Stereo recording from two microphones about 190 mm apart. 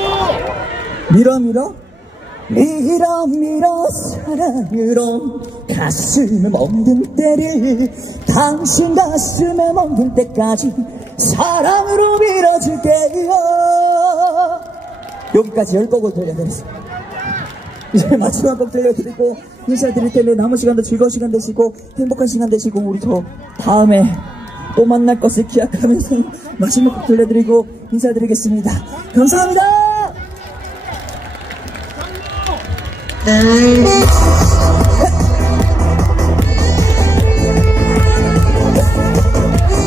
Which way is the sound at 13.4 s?
20° right (ahead or behind).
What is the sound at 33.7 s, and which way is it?
Music, 20° right (ahead or behind).